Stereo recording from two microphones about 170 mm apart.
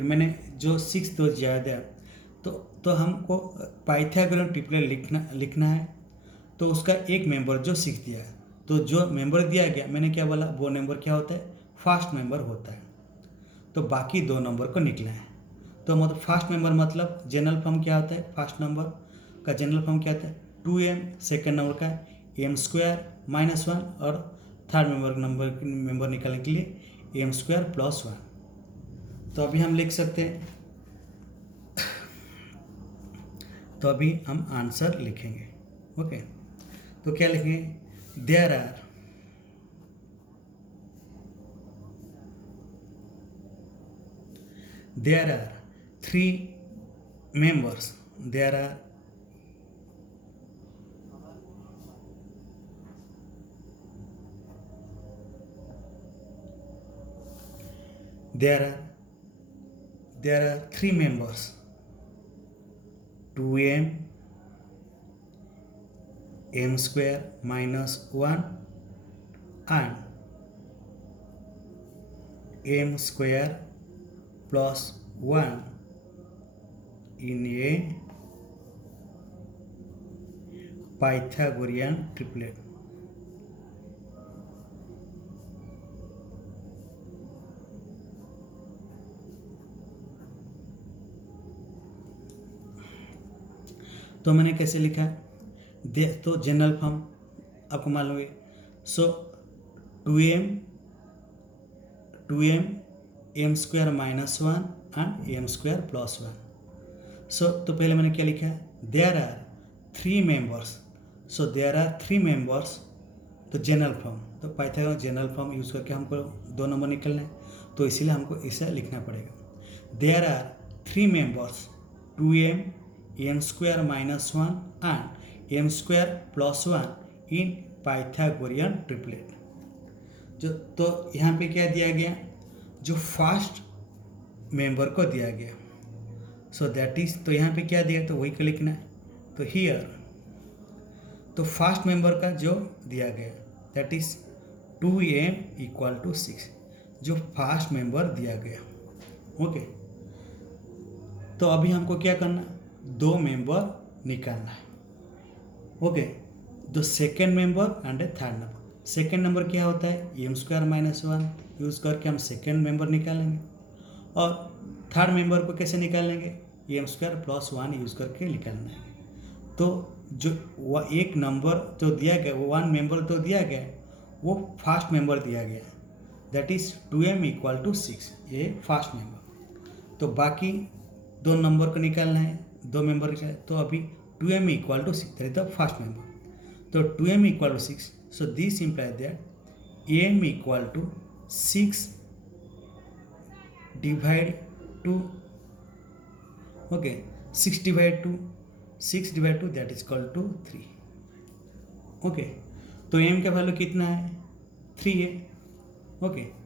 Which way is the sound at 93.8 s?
40° left (ahead or behind).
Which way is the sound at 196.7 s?
45° left (ahead or behind).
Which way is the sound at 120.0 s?
40° left (ahead or behind).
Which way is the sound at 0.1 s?
35° left (ahead or behind).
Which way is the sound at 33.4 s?
60° left (ahead or behind).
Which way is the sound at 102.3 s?
40° left (ahead or behind).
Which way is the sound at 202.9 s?
40° left (ahead or behind).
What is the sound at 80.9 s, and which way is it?
A man's voice, 60° left (ahead or behind).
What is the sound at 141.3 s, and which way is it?
Speech, 55° left (ahead or behind).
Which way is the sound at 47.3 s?
55° left (ahead or behind).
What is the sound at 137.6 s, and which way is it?
Speech, 55° left (ahead or behind).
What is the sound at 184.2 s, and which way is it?
A man's voice, 50° left (ahead or behind).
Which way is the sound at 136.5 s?
55° left (ahead or behind).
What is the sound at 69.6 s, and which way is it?
Speech, 55° left (ahead or behind).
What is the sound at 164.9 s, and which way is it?
A man's voice, 40° left (ahead or behind).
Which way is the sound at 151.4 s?
35° left (ahead or behind).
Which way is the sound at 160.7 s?
40° left (ahead or behind).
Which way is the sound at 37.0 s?
60° left (ahead or behind).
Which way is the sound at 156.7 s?
35° left (ahead or behind).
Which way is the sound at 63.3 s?
60° left (ahead or behind).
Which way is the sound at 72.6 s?
60° left (ahead or behind).